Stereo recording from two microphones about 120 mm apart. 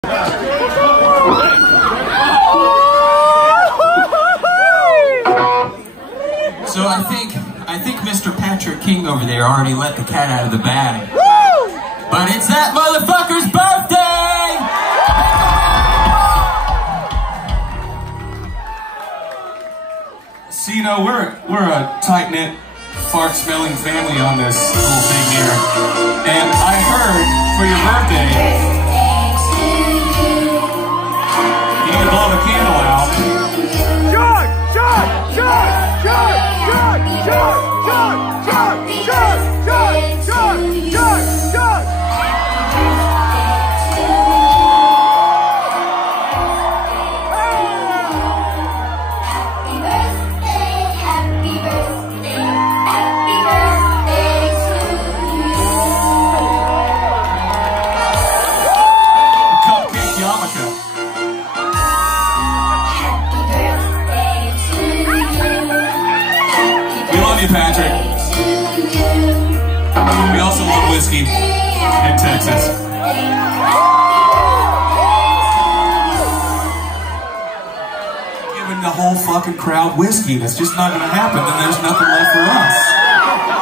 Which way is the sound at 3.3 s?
10° left (ahead or behind).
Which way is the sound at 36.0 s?
15° left (ahead or behind).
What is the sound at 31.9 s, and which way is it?
Music, centre (ahead or behind).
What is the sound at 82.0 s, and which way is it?
Music, 25° left (ahead or behind).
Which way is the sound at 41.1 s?
25° left (ahead or behind).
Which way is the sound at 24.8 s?
Centre (ahead or behind).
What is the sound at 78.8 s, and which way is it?
Speech, centre (ahead or behind).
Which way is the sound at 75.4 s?
30° left (ahead or behind).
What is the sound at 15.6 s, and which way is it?
Music, 40° left (ahead or behind).